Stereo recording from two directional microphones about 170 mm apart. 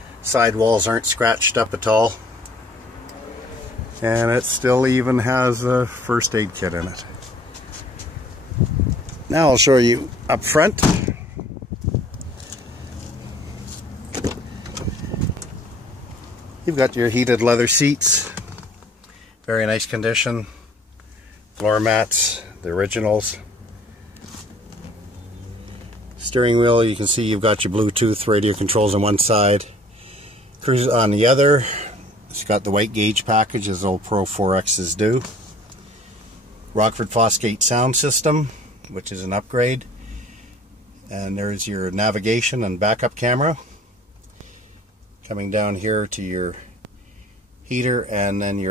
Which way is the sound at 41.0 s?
45° right (ahead or behind).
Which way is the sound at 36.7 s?
45° right (ahead or behind).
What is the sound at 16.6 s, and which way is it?
Speech, 20° right (ahead or behind).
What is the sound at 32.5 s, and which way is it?
Speech, 45° right (ahead or behind).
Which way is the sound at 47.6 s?
50° right (ahead or behind).